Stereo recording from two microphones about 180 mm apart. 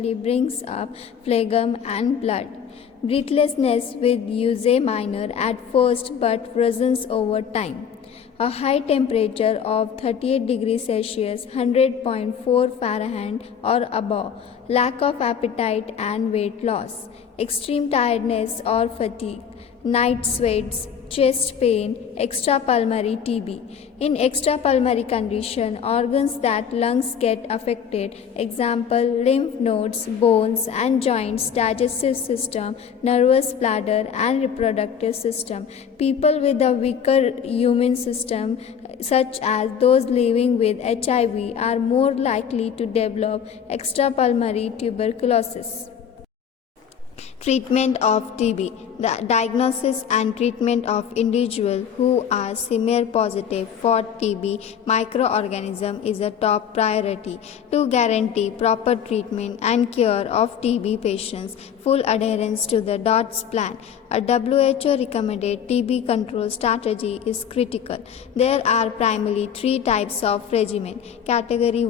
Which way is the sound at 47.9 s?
35° left (ahead or behind).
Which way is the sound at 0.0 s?
35° left (ahead or behind).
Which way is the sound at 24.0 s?
35° left (ahead or behind).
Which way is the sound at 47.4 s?
40° left (ahead or behind).